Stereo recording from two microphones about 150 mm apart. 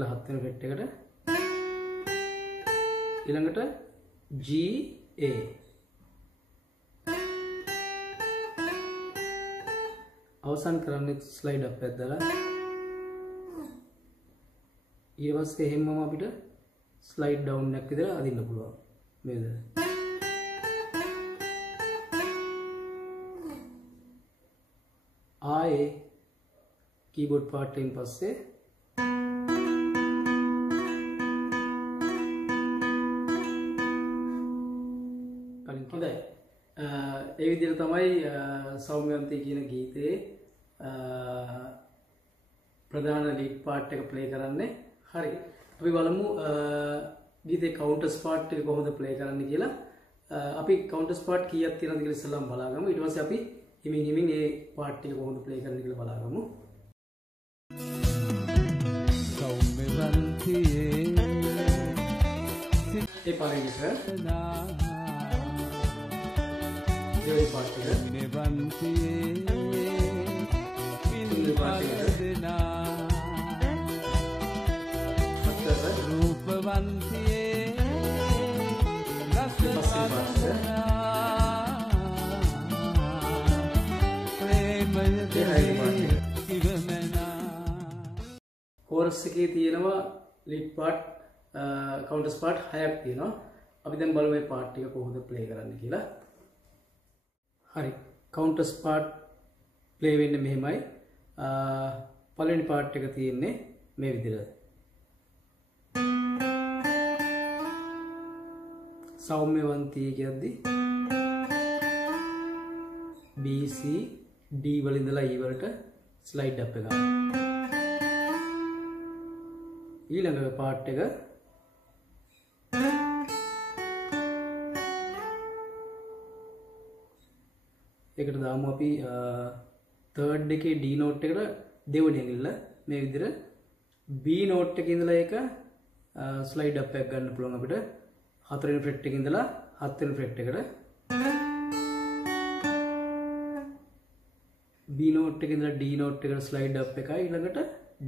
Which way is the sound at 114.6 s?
5° right (ahead or behind).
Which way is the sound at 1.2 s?
25° right (ahead or behind).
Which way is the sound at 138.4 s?
5° right (ahead or behind).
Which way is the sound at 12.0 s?
20° right (ahead or behind).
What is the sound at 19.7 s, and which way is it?
Guitar, 15° right (ahead or behind).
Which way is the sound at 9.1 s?
20° right (ahead or behind).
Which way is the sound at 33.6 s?
10° right (ahead or behind).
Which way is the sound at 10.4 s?
5° right (ahead or behind).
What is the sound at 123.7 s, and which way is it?
Guitar, 20° right (ahead or behind).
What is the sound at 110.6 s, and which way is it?
Music, 25° right (ahead or behind).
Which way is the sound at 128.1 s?
Centre (ahead or behind).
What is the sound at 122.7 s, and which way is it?
Music, 20° right (ahead or behind).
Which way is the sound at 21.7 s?
20° right (ahead or behind).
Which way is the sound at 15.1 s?
5° right (ahead or behind).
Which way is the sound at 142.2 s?
15° right (ahead or behind).